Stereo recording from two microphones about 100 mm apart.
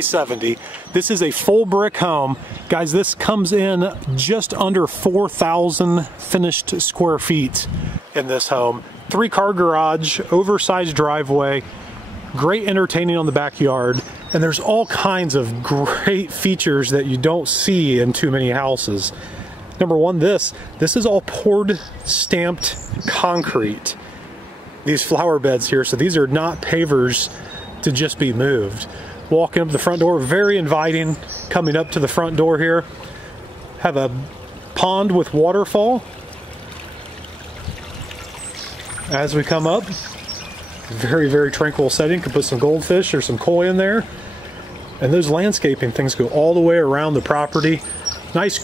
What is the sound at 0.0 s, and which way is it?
Speech, 20° right (ahead or behind).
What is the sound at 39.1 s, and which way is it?
Speech, 10° right (ahead or behind).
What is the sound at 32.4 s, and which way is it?
Speech, 15° right (ahead or behind).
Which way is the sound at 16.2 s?
15° right (ahead or behind).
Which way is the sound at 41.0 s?
10° right (ahead or behind).